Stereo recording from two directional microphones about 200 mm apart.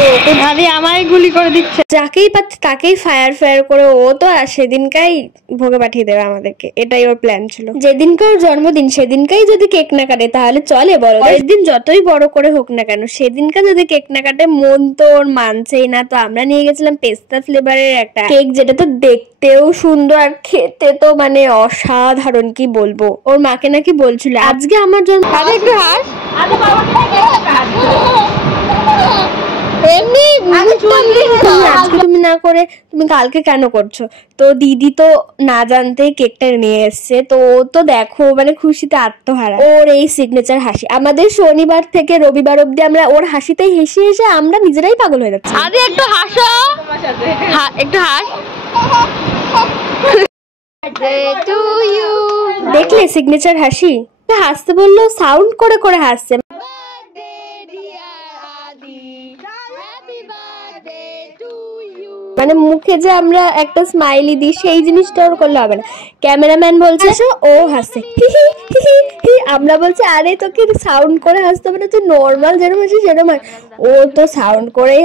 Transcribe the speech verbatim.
ভাবি আমায় গুলি করে দিচ্ছে, যাকেই পাচ্ছে তাকেই ফায়ার ফায়ার করে ও তো আর সেদিনকাই ভোগে পাঠিয়ে দেবে আমাদেরকে, এটাই ওর প্ল্যান ছিল। যেদিনকে ওর জন্মদিন সেদিনকাই যদি কেক না কাটে তাহলে চলে বলো? পরের দিন যতই বড় করে হোক না কেন সেদিনকে যদি কেক না কাটে মন তো ওর মানছেই না। তো আমরা নিয়ে গেছিলাম পেস্তা ফ্লেভারের একটা কেক, যেটা তো দেখতেও সুন্দর আর খেতে তো মানে অসাধারণ, কি বলবো। ওর মাকে নাকি বলছিল আজকে আমার জন্য একটু হাস আজকে তুমি না করে তুমি কালকে কেন করছো? তো দিদি তো না জানতে কেকটা নিয়ে এসছে, তো তো দেখো মানে খুশিতে আত্মহারা, ওর এই সিগনেচার হাসি। আমাদের শনিবার থেকে রবিবার অব্দি আমরা ওর হাসিতেই হেসে হেসে আমরা নিজেরাই পাগল হয়ে যাচ্ছি। আরে একটু হাসো, একটু হাস। দেখলে সিগনেচার হাসি, হাসতে বললো সাউন্ড করে করে হাসছে। মানে মুখে যে আমরা একটা স্মাইলি দিই সেই জিনিসটা ওর করলে হবে না। ক্যামেরাম্যান বলছে ও হাসছে, আমরা বলছি আরে তোকে সাউন্ড করে হাসতে হবে না, তুই নর্মাল যেরকম আছিস সেরকম। ও তো সাউন্ড করেই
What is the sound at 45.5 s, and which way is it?
A woman's voice, 5° right (ahead or behind).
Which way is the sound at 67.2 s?
35° right (ahead or behind).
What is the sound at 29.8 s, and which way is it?
A child's voice, 20° right (ahead or behind).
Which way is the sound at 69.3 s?
35° right (ahead or behind).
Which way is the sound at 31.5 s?
25° right (ahead or behind).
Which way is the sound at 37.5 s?
25° right (ahead or behind).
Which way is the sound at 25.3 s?
10° right (ahead or behind).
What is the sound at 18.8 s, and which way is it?
A woman's voice, 40° right (ahead or behind).